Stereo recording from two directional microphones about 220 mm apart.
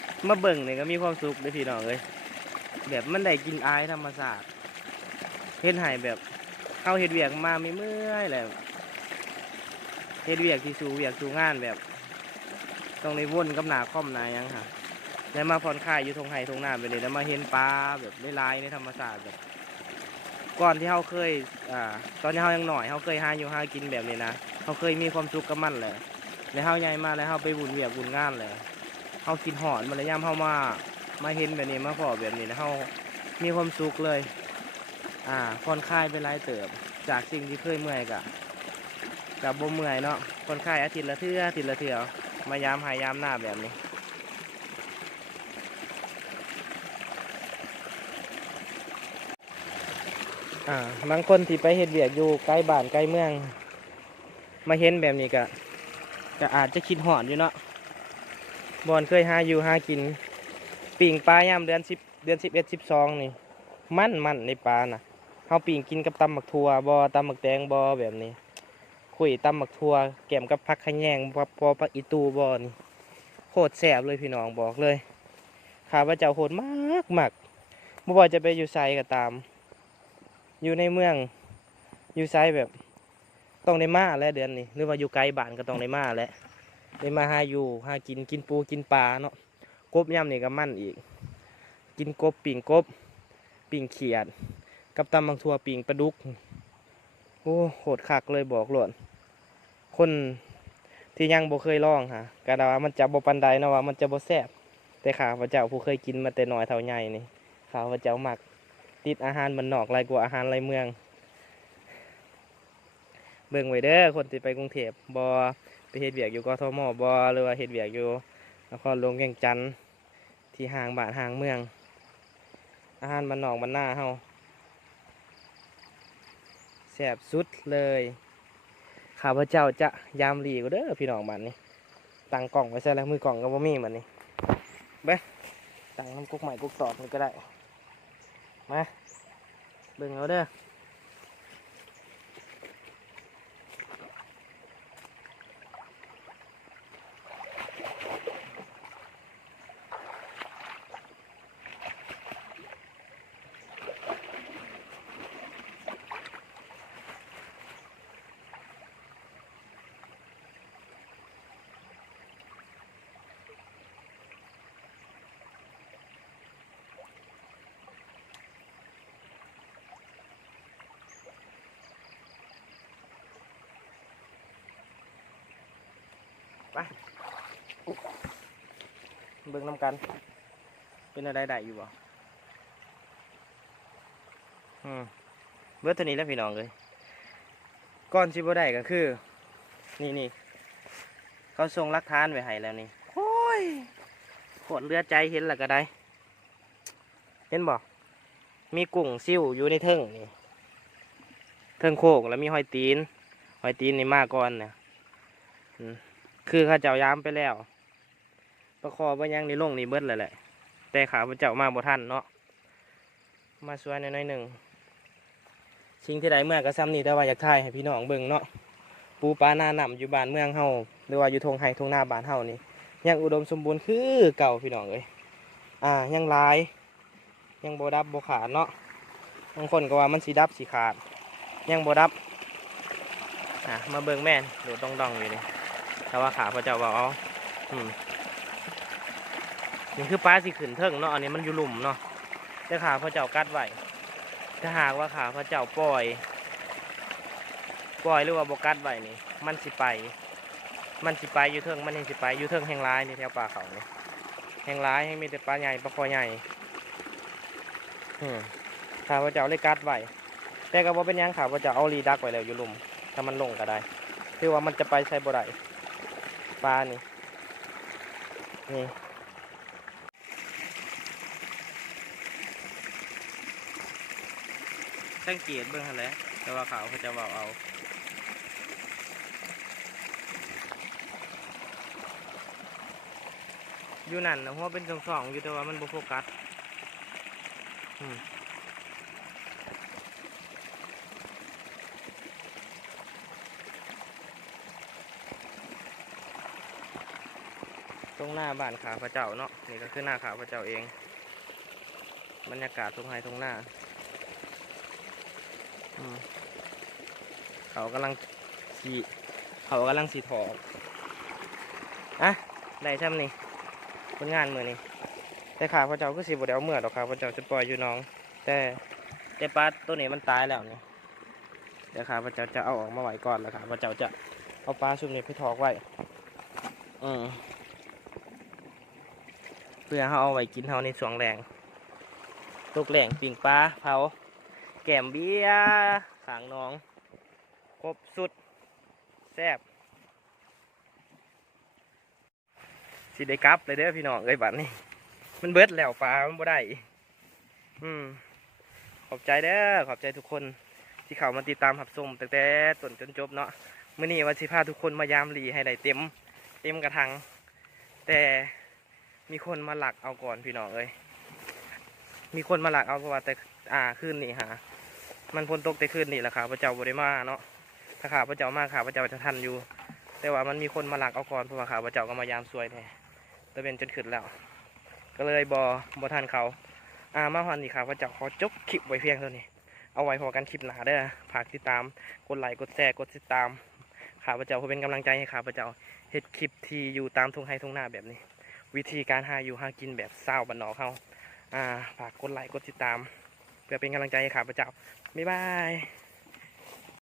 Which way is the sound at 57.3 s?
30° left (ahead or behind).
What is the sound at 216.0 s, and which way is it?
A man's voice, 15° left (ahead or behind).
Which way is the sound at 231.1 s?
25° left (ahead or behind).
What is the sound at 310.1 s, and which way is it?
Speech, 35° left (ahead or behind).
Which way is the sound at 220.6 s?
20° left (ahead or behind).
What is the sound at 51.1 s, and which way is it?
Speech, 10° right (ahead or behind).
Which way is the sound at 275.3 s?
Centre (ahead or behind).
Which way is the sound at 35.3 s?
20° left (ahead or behind).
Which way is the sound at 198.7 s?
5° left (ahead or behind).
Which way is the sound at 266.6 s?
10° left (ahead or behind).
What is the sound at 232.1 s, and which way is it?
Stream, 30° left (ahead or behind).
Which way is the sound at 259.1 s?
10° left (ahead or behind).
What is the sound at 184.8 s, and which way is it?
Speech, 5° left (ahead or behind).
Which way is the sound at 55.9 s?
40° left (ahead or behind).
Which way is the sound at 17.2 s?
15° left (ahead or behind).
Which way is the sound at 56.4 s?
20° left (ahead or behind).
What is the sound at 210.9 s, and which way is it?
Speech, 5° right (ahead or behind).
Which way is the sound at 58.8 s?
Centre (ahead or behind).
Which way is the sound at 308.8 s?
20° left (ahead or behind).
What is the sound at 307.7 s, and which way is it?
Speech, 10° left (ahead or behind).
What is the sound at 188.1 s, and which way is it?
Speech, 10° left (ahead or behind).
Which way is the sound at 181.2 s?
15° left (ahead or behind).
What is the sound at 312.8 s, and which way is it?
Speech, 10° left (ahead or behind).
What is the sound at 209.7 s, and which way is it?
Speech, centre (ahead or behind).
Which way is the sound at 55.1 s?
15° left (ahead or behind).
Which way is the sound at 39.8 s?
10° left (ahead or behind).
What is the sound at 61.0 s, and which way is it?
Speech, 10° left (ahead or behind).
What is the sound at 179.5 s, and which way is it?
Speech, 15° left (ahead or behind).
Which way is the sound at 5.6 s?
10° left (ahead or behind).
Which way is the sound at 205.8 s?
Centre (ahead or behind).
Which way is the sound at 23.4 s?
10° left (ahead or behind).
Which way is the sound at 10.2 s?
15° left (ahead or behind).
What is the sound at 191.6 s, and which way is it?
Speech, 10° left (ahead or behind).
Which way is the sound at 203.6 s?
10° right (ahead or behind).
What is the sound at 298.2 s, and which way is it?
Speech, 15° left (ahead or behind).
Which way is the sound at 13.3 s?
15° left (ahead or behind).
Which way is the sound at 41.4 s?
10° left (ahead or behind).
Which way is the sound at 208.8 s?
5° left (ahead or behind).